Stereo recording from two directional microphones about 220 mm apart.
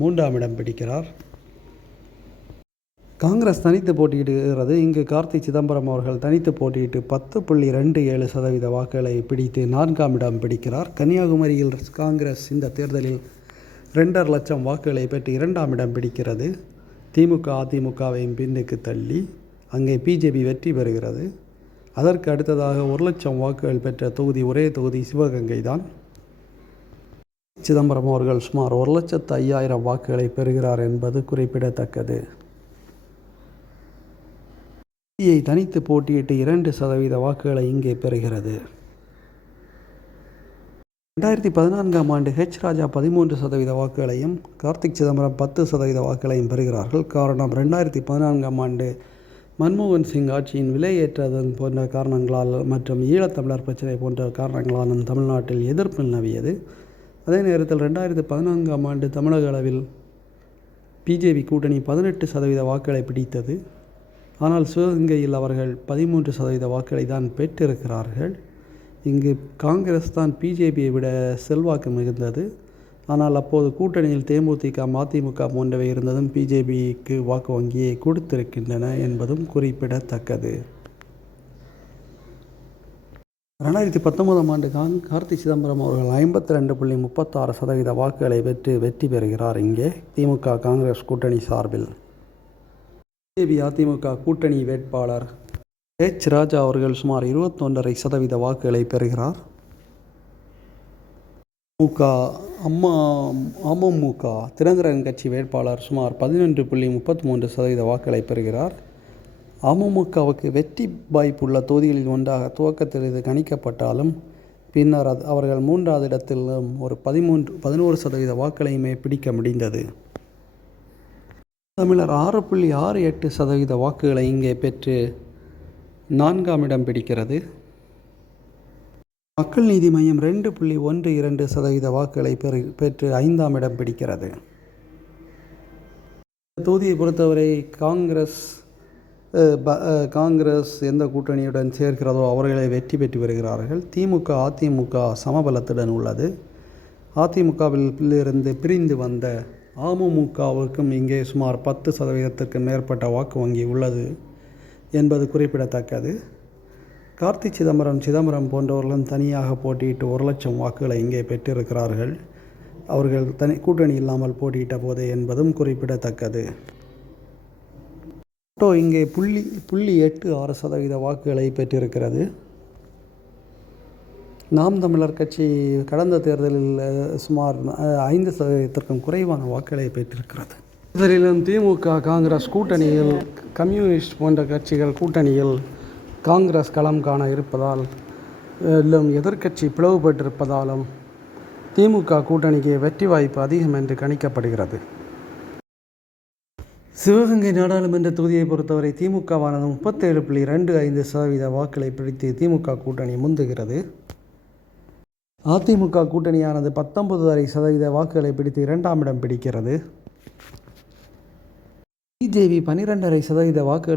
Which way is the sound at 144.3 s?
5° left (ahead or behind).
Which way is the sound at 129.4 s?
10° left (ahead or behind).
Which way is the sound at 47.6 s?
15° left (ahead or behind).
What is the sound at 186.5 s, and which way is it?
A man's voice, 30° right (ahead or behind).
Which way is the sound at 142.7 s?
Centre (ahead or behind).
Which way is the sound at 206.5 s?
15° right (ahead or behind).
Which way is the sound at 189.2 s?
Centre (ahead or behind).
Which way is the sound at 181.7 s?
20° right (ahead or behind).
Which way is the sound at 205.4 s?
25° left (ahead or behind).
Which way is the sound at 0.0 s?
5° right (ahead or behind).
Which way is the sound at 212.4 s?
Centre (ahead or behind).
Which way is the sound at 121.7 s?
10° left (ahead or behind).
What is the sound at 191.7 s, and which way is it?
Speech, 20° right (ahead or behind).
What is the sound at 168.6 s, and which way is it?
Speech, 10° left (ahead or behind).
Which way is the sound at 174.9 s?
5° left (ahead or behind).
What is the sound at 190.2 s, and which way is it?
A man's voice, centre (ahead or behind).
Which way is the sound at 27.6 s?
10° left (ahead or behind).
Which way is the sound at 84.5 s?
25° left (ahead or behind).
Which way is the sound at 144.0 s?
10° right (ahead or behind).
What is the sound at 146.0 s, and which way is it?
A man's voice, 5° left (ahead or behind).